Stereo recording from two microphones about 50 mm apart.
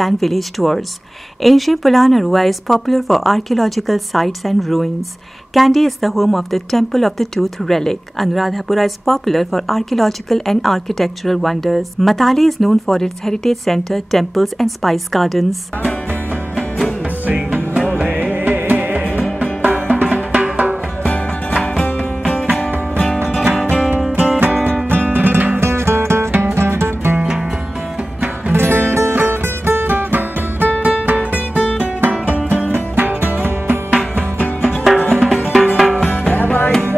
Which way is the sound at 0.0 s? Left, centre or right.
Centre.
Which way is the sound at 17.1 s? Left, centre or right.
Right.